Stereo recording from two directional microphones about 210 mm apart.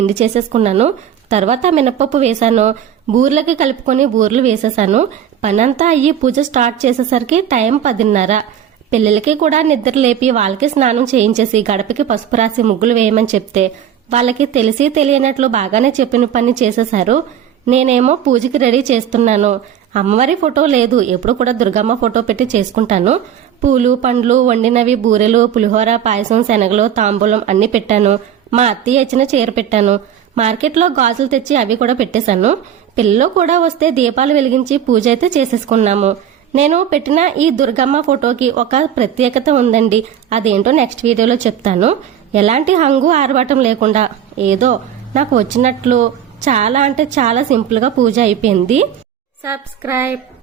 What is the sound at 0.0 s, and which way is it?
Speech, 30° right (ahead or behind).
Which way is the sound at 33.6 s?
35° right (ahead or behind).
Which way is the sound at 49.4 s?
10° right (ahead or behind).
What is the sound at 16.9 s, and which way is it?
Speech, 35° right (ahead or behind).